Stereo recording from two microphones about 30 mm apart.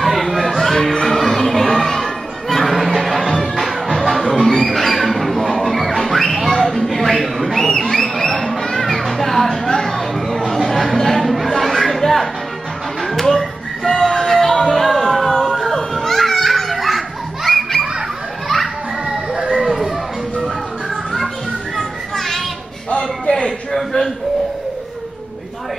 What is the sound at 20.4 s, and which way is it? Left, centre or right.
Music, centre.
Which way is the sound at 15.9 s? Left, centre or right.
Centre.